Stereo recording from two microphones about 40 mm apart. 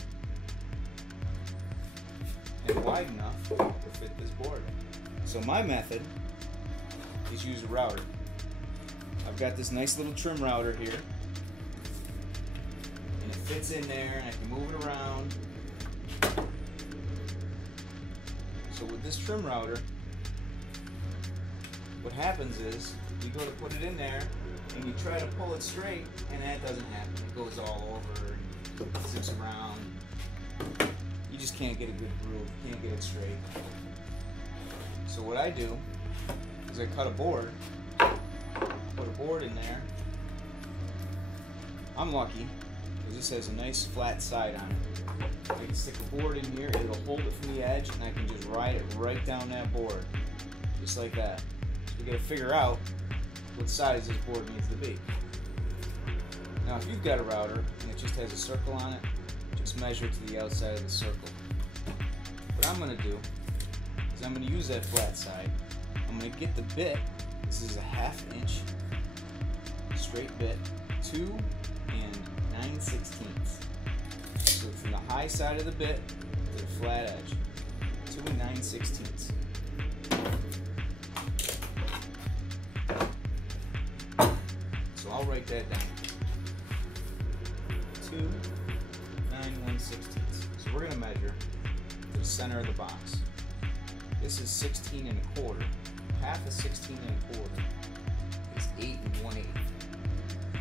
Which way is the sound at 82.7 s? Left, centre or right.
Centre.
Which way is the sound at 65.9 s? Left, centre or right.
Centre.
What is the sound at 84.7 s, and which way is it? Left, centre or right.
Music, centre.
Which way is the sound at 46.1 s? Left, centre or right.
Centre.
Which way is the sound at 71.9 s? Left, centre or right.
Centre.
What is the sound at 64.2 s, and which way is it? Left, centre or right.
Speech, centre.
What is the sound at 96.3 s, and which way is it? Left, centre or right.
Speech, centre.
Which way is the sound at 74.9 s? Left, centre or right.
Centre.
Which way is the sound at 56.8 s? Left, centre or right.
Centre.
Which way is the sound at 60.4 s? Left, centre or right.
Centre.